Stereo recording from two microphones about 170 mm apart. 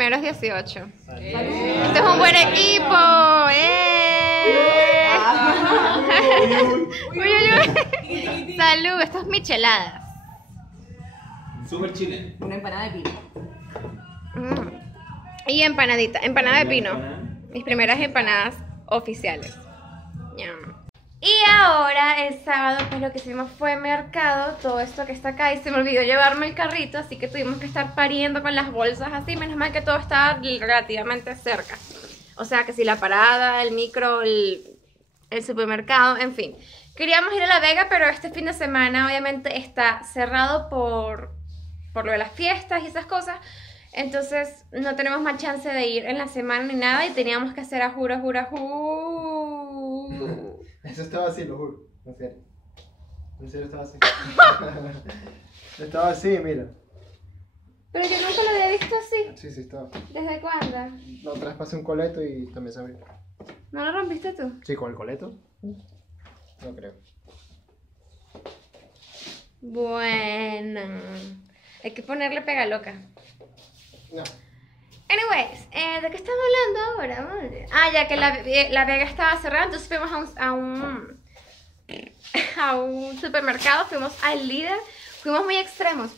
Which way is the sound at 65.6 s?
20° left (ahead or behind).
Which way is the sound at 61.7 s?
15° right (ahead or behind).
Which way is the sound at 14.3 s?
5° left (ahead or behind).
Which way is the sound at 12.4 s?
10° left (ahead or behind).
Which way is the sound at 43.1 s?
Centre (ahead or behind).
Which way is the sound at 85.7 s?
15° right (ahead or behind).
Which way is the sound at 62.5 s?
Centre (ahead or behind).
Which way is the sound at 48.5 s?
Centre (ahead or behind).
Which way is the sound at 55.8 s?
10° left (ahead or behind).